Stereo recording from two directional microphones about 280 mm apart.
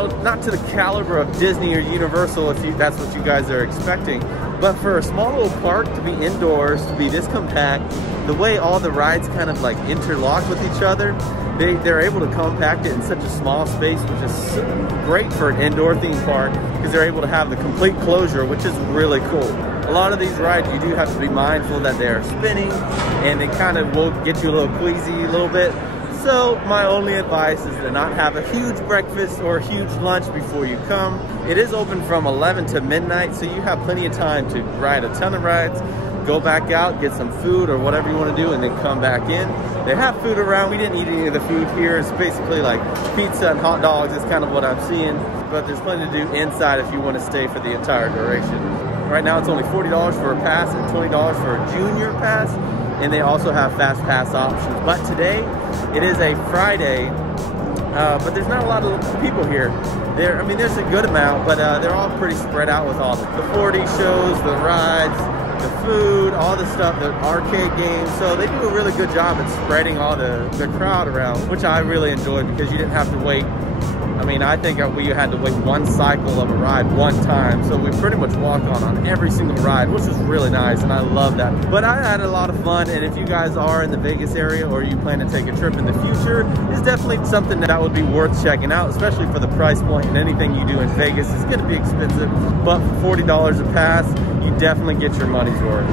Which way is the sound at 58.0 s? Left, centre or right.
Centre.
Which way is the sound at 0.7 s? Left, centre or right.
Centre.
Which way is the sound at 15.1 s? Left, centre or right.
Centre.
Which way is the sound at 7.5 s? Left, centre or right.
Centre.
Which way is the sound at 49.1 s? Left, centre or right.
Centre.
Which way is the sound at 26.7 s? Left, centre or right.
Centre.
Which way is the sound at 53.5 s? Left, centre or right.
Centre.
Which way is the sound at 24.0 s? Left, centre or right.
Centre.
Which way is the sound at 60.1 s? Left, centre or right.
Centre.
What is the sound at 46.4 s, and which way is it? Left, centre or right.
Speech, centre.